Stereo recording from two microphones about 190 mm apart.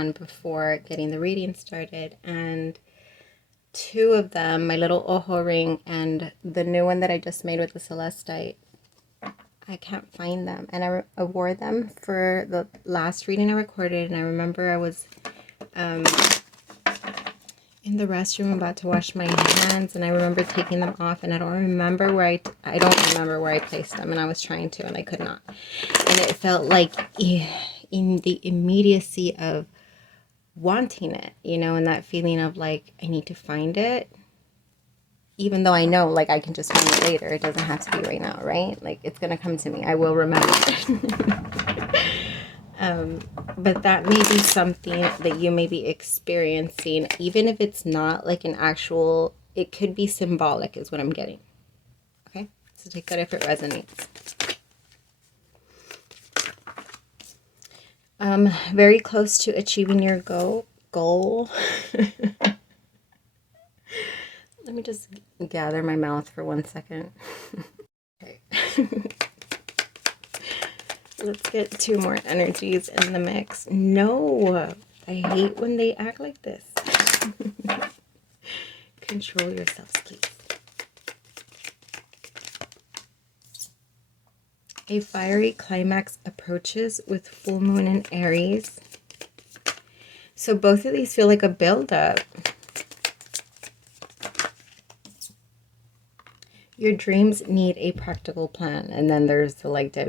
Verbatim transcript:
before getting the reading started, and two of them, my little ojo ring and the new one that I just made with the celestite, I can't find them, and I, I wore them for the last reading I recorded, and I remember I was um, in the restroom about to wash my hands, and I remember taking them off, and I don't remember where I, I don't remember where I placed them, and I was trying to, and I could not, and it felt like in the immediacy of wanting it, you know, and that feeling of like, I need to find it, even though I know like I can just find it later. It doesn't have to be right now, right? Like, it's gonna come to me, I will remember. um but that may be something that you may be experiencing, even if it's not like an actual, it could be symbolic is what I'm getting. Okay, so take that if it resonates. Um, very close to achieving your go goal. Let me just gather my mouth for one second. Okay. Let's get two more energies in the mix. No, I hate when they act like this. Control yourselves, please. A fiery climax approaches with full moon in Aries. So both of these feel like a buildup. Your dreams need a practical plan. And then there's the like W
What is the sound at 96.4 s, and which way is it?
Speech, 35° left (ahead or behind).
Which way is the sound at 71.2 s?
30° left (ahead or behind).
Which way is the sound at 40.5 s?
30° left (ahead or behind).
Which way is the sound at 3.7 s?
35° left (ahead or behind).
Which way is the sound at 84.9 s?
35° left (ahead or behind).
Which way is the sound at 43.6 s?
35° left (ahead or behind).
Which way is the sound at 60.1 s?
35° left (ahead or behind).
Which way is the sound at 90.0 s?
35° left (ahead or behind).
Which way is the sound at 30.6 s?
35° left (ahead or behind).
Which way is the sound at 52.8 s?
30° left (ahead or behind).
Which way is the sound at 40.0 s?
20° left (ahead or behind).